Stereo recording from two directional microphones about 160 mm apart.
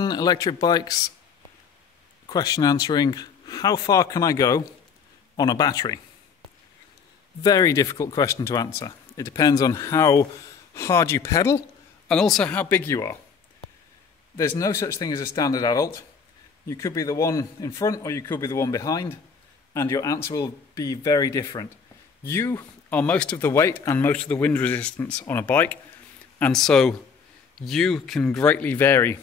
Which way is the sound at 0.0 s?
25° left (ahead or behind).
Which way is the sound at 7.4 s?
20° left (ahead or behind).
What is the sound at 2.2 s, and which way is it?
Speech, 25° left (ahead or behind).